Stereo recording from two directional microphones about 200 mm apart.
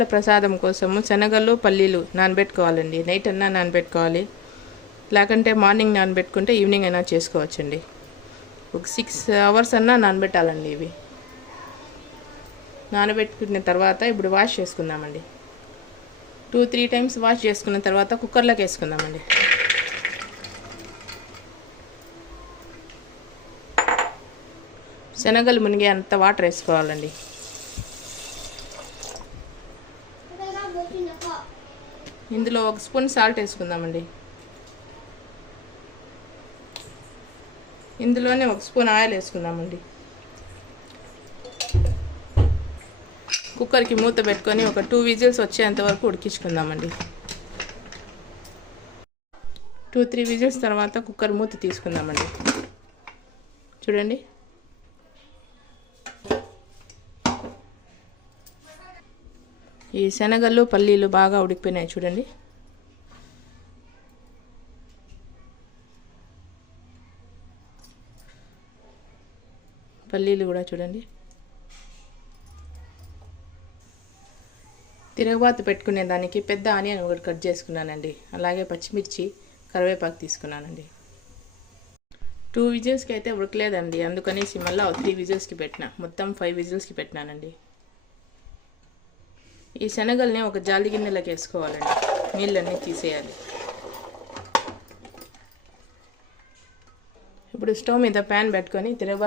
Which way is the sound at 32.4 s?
55° left (ahead or behind).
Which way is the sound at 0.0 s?
40° left (ahead or behind).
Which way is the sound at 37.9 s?
55° left (ahead or behind).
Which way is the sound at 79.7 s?
45° left (ahead or behind).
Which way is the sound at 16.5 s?
45° left (ahead or behind).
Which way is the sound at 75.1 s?
45° left (ahead or behind).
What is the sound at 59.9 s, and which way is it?
Speech, 55° left (ahead or behind).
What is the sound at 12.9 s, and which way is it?
Speech, 45° left (ahead or behind).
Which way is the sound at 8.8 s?
55° left (ahead or behind).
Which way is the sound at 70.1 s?
55° left (ahead or behind).